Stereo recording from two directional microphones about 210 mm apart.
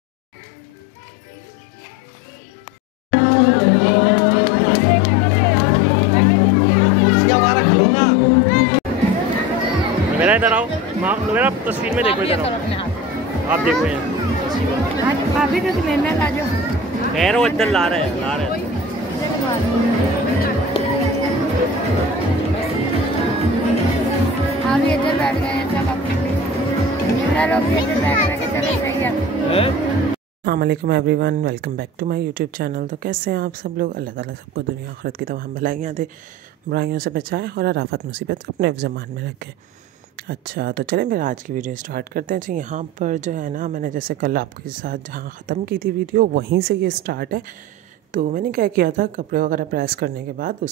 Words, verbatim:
मेरा इधर आओ, मेरा तस्वीर में देखो, इधर आओ, आप देखो यहाँ अभी तो मेरे ला जो खैर वो इधर ला रहे हैं ला रहे हैं हम इधर बैठ गए हैं सब मेरा लोग इधर बैठ गए चलो सही है। अस्सलाम वालेकुम everyone, welcome back to my YouTube channel. तो कैसे हैं आप सब लोग? अल्लाह ताला सबको दुनिया आखिरत की तमाम भलाइयाँ दे, बुराइयों से बचाए और आफत मुसीबत अपने ज़मान में रखे। अच्छा तो चलें मेरा आज की वीडियो स्टार्ट करते हैं। यहाँ पर जो है ना, मैंने जैसे कल आपके साथ जहाँ ख़त्म की थी वीडियो वहीं से ये स्टार्ट है। तो मैंने क्या किया था, कपड़े वगैरह प्रेस करने के बाद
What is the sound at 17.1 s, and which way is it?
Speech, centre (ahead or behind).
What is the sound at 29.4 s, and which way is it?
Speech, 25° left (ahead or behind).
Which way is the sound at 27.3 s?
5° left (ahead or behind).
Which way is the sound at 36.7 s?
45° right (ahead or behind).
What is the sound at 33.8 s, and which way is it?
Speech, 45° right (ahead or behind).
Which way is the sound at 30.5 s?
50° right (ahead or behind).